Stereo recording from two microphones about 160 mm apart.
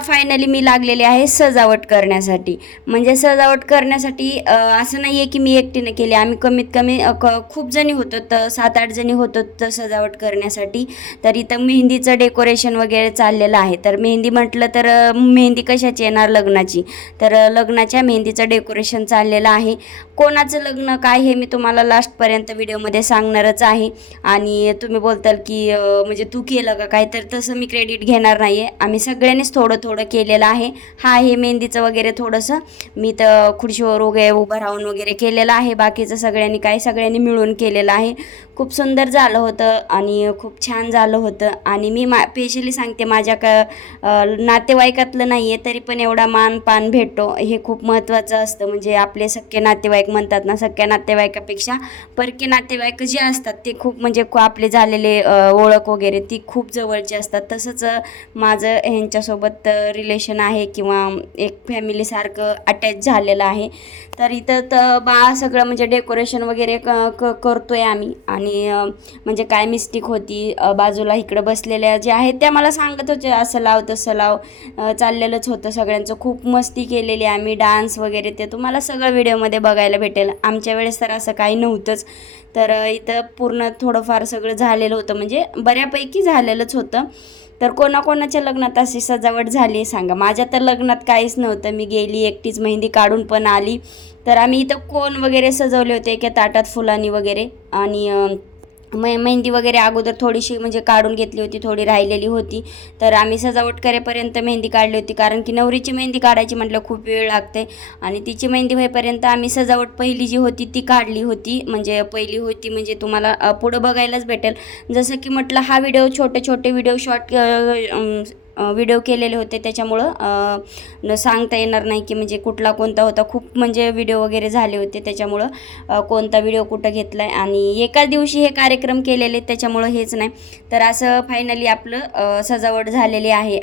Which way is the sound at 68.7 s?
35° left (ahead or behind).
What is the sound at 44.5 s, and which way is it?
A woman's voice, 50° left (ahead or behind).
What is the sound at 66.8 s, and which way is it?
A woman's voice, 40° left (ahead or behind).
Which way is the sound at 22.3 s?
60° left (ahead or behind).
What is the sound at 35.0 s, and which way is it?
A woman's voice, 60° left (ahead or behind).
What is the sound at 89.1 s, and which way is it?
A woman's voice, 40° left (ahead or behind).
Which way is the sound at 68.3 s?
60° left (ahead or behind).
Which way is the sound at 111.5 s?
50° left (ahead or behind).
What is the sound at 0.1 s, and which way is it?
A woman's voice, 60° left (ahead or behind).